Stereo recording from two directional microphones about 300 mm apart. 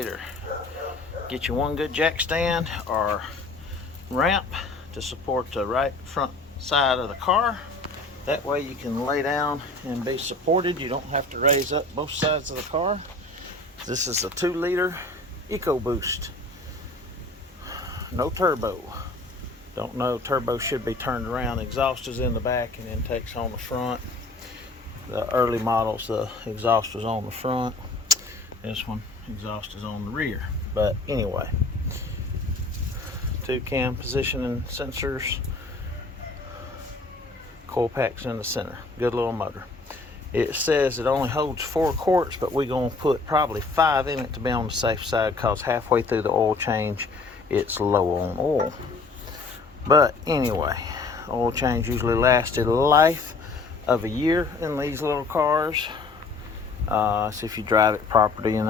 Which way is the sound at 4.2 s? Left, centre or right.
Centre.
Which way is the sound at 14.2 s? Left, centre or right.
Centre.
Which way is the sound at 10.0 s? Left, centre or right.
Centre.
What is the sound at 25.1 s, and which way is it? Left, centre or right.
Speech, centre.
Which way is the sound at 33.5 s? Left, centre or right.
Centre.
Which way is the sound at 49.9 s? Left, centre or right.
Centre.